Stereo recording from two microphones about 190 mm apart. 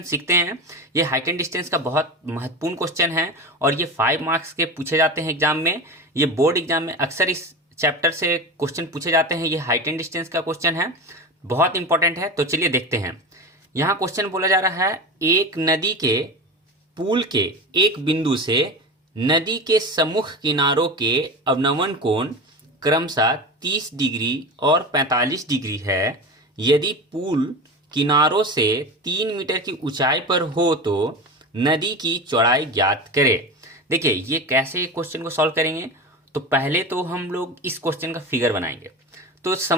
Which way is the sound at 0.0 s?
15° right (ahead or behind).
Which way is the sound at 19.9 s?
20° right (ahead or behind).